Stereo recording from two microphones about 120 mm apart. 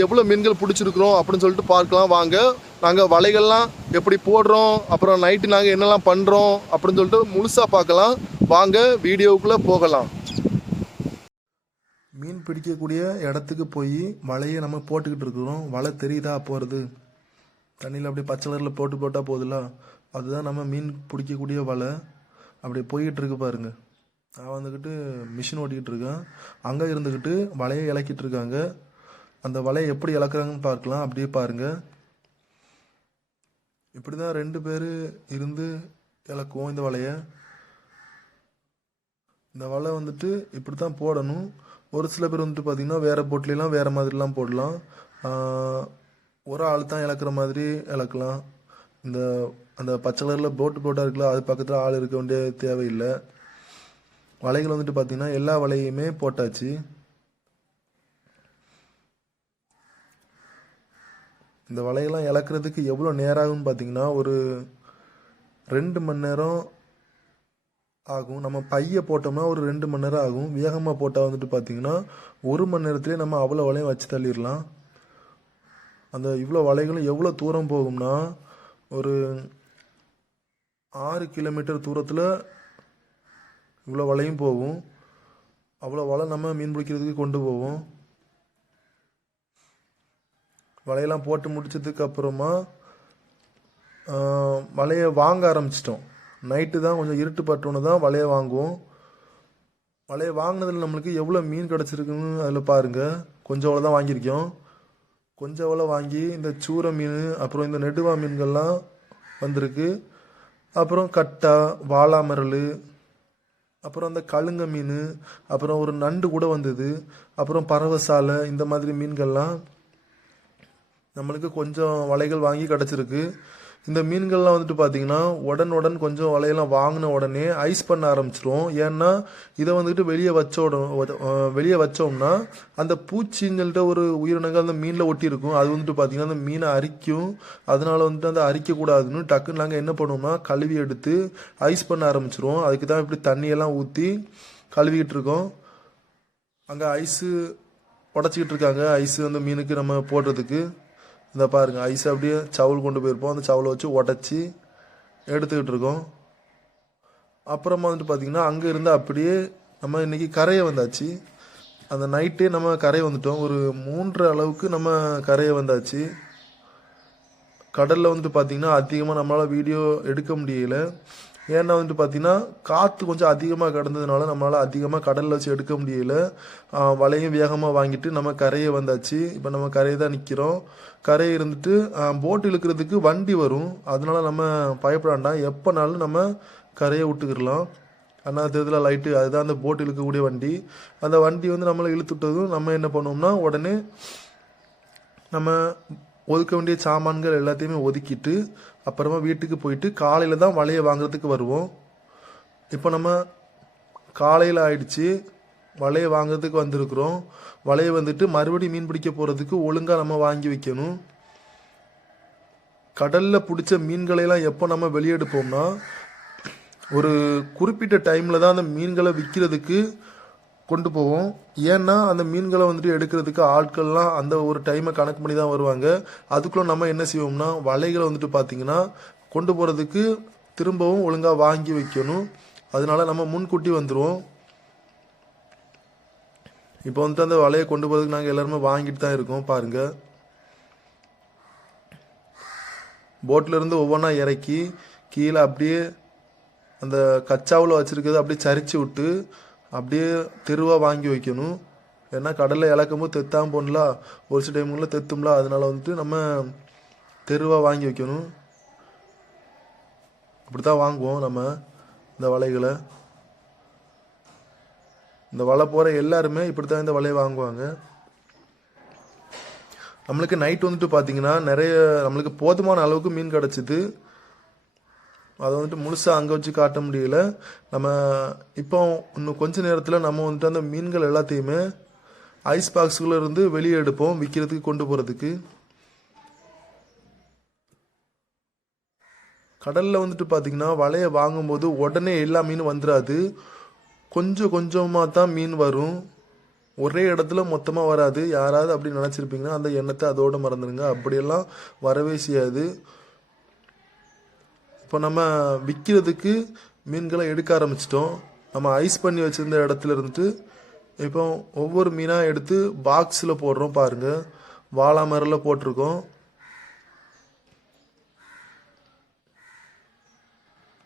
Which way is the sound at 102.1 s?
5° right (ahead or behind).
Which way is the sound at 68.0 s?
20° right (ahead or behind).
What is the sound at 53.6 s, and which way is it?
Snort, centre (ahead or behind).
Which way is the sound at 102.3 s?
15° right (ahead or behind).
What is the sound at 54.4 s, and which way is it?
Speech, 20° right (ahead or behind).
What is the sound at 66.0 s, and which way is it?
Speech, 10° right (ahead or behind).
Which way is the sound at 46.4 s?
15° right (ahead or behind).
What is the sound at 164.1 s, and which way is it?
A man's voice, 15° right (ahead or behind).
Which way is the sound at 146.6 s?
15° right (ahead or behind).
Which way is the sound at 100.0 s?
15° right (ahead or behind).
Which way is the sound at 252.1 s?
10° right (ahead or behind).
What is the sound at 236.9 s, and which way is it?
A man's voice, 10° right (ahead or behind).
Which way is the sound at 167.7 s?
10° right (ahead or behind).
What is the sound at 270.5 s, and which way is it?
A man's voice, 5° right (ahead or behind).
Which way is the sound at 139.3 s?
10° right (ahead or behind).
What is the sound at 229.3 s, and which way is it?
A man's voice, 5° right (ahead or behind).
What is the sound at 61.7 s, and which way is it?
Speech, 20° right (ahead or behind).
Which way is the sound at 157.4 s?
15° right (ahead or behind).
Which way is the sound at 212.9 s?
15° right (ahead or behind).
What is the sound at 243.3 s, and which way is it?
A man's voice, 10° right (ahead or behind).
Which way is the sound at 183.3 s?
5° right (ahead or behind).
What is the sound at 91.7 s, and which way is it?
A man's voice, 15° right (ahead or behind).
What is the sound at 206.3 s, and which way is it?
A man's voice, 10° right (ahead or behind).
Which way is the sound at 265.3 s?
10° right (ahead or behind).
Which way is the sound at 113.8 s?
15° right (ahead or behind).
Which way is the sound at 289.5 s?
10° right (ahead or behind).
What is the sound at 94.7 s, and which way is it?
A man's voice, 15° right (ahead or behind).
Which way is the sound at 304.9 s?
5° right (ahead or behind).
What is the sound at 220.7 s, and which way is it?
A man's voice, 35° right (ahead or behind).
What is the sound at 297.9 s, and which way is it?
A man's voice, 5° right (ahead or behind).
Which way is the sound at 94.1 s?
20° right (ahead or behind).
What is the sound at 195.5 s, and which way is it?
A man's voice, 15° right (ahead or behind).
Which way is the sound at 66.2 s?
20° right (ahead or behind).